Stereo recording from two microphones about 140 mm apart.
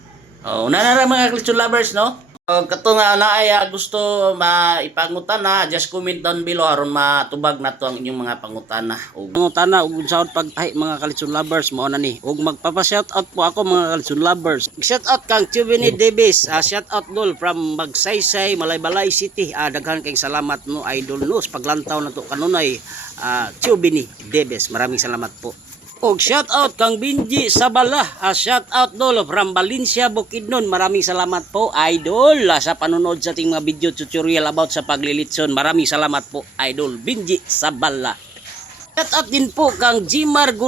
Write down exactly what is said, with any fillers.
Oh, una na ra mga Klitsyon lovers, no? Uh, kato nga na ay uh, gusto maipangutan na, just comment down below aron matubag na to ang inyong mga pangutana. Og pangutana ug unsaon pagtahi mga Klitsyon lovers mao na ni. Ug magpapa-shout out po ako mga Klitsyon lovers. Shout out kang Chubini Davis, uh, shout out dol from Magsaysay, Malaybalay City. Uh, daghan kayong salamat no idol no sa paglantaw na to kanunay uh, Chubini Davis. Maraming salamat po. Og shout out kang Binji Sabala, uh, shout out dolo from Valencia, Bukidnon. Maraming salamat po idol uh, sa panonood sa ating mga video tutorial about sa paglilitson. Maraming salamat po idol Binji Sabala. Shout out din po kang Jimar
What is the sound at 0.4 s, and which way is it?
A man's voice, 15° right (ahead or behind).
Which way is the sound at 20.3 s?
10° right (ahead or behind).